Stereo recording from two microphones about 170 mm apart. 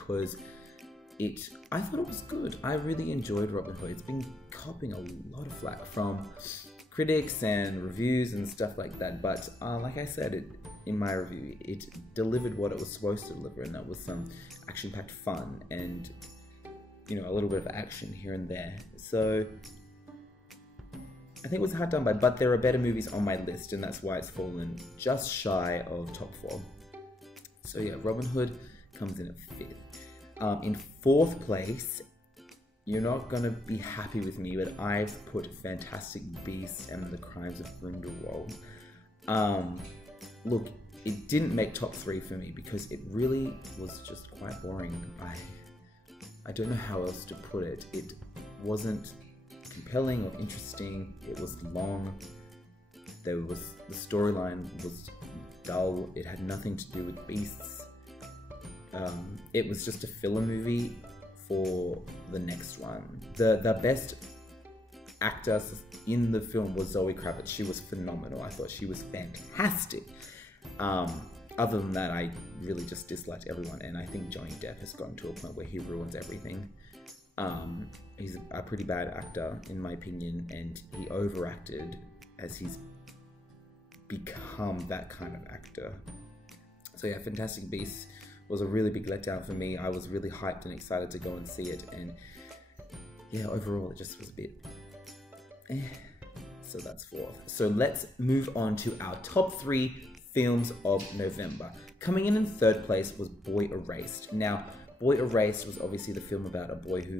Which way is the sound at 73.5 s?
Centre (ahead or behind).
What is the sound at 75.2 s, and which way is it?
Speech, centre (ahead or behind).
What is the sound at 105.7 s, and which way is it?
Speech, centre (ahead or behind).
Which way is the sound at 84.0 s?
15° left (ahead or behind).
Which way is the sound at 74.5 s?
10° left (ahead or behind).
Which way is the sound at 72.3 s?
Centre (ahead or behind).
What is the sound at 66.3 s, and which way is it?
Speech, 15° left (ahead or behind).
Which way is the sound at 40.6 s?
15° left (ahead or behind).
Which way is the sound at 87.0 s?
15° left (ahead or behind).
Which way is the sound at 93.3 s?
20° left (ahead or behind).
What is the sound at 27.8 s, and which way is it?
Speech, 20° left (ahead or behind).